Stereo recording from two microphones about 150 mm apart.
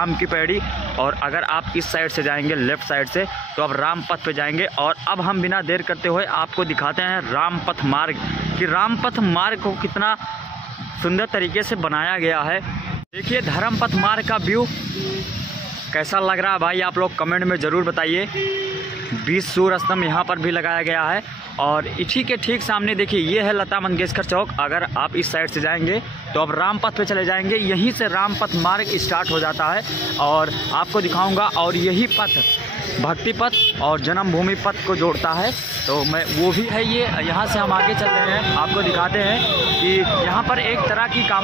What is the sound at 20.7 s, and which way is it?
Speech, centre (ahead or behind).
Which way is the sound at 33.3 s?
35° left (ahead or behind).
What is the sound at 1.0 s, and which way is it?
Speech, 5° left (ahead or behind).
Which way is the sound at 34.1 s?
15° left (ahead or behind).